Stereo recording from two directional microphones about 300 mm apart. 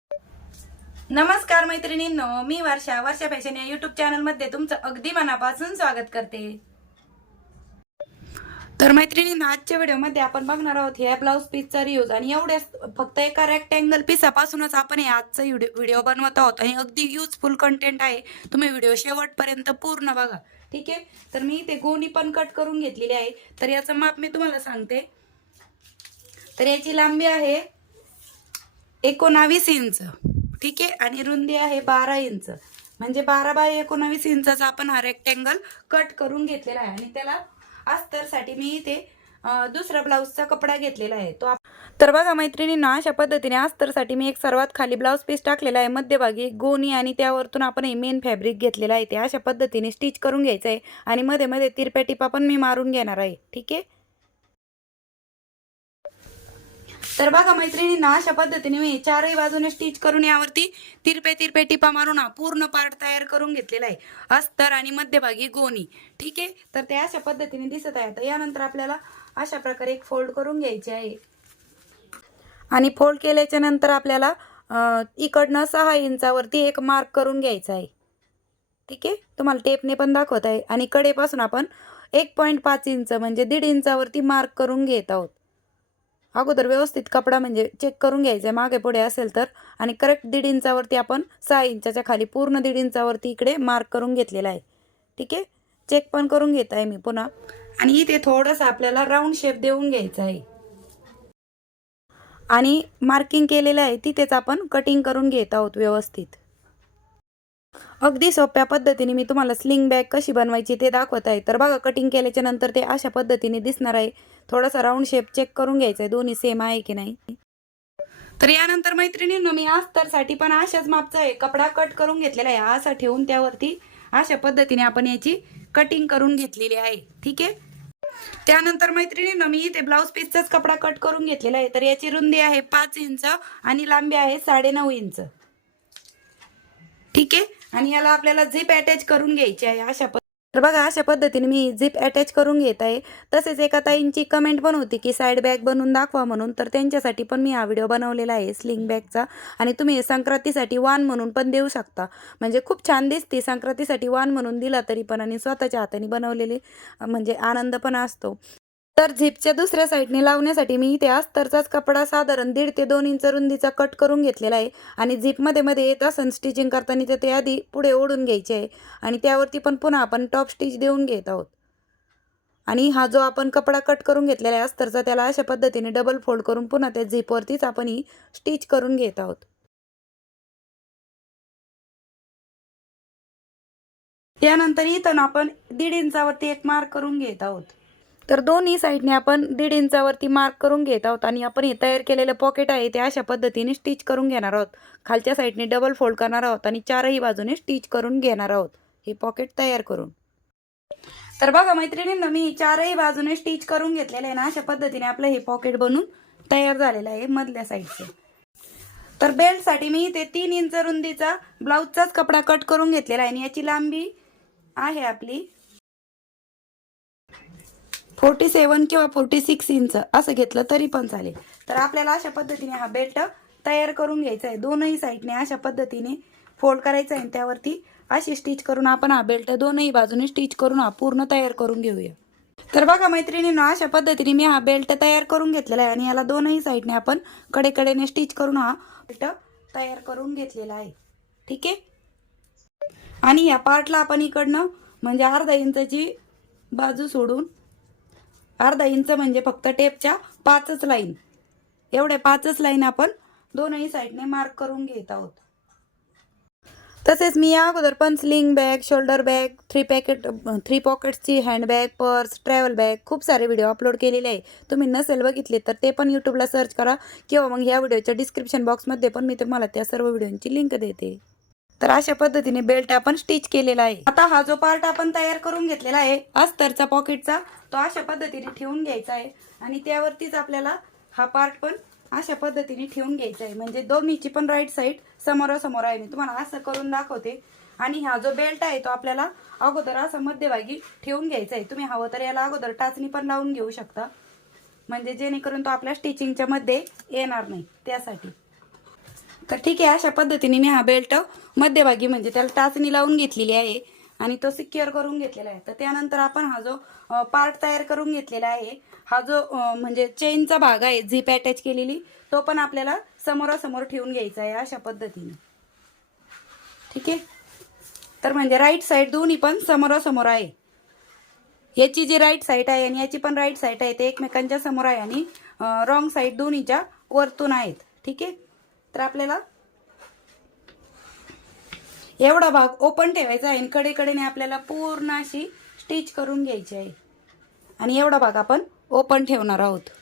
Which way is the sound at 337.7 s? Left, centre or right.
Centre.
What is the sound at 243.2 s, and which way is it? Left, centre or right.
A woman's voice, centre.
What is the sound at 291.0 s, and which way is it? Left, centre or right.
Speech, centre.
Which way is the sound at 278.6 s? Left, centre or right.
Centre.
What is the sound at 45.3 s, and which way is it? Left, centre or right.
A woman's voice, centre.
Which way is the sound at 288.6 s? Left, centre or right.
Centre.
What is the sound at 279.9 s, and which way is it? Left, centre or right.
Speech, left.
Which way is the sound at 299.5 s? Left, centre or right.
Centre.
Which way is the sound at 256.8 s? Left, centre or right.
Centre.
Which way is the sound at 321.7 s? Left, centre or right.
Centre.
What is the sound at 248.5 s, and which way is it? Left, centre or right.
A woman's voice, centre.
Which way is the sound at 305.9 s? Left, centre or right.
Left.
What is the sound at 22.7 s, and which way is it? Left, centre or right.
Speech, centre.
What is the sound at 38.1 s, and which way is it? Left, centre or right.
Speech, right.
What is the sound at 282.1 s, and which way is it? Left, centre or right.
Speech, left.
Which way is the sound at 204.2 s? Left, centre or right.
Centre.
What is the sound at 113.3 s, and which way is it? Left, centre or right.
A woman's voice, centre.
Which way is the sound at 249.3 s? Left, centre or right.
Centre.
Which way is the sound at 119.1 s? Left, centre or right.
Right.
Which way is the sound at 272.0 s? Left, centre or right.
Centre.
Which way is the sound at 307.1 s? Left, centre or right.
Centre.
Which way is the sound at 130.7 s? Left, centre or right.
Centre.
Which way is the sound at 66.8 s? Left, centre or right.
Right.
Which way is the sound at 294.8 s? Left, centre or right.
Centre.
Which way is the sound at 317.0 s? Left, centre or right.
Centre.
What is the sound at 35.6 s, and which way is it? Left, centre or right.
Speech, right.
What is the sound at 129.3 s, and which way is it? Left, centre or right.
Speech, right.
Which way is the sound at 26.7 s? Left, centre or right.
Centre.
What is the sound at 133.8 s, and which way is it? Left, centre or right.
A woman's voice, centre.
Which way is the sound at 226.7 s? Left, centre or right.
Centre.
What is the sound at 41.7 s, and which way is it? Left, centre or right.
A woman's voice, centre.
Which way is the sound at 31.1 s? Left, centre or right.
Right.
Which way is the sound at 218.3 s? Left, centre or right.
Centre.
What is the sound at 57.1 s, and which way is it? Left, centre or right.
A woman's voice, centre.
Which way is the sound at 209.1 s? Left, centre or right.
Centre.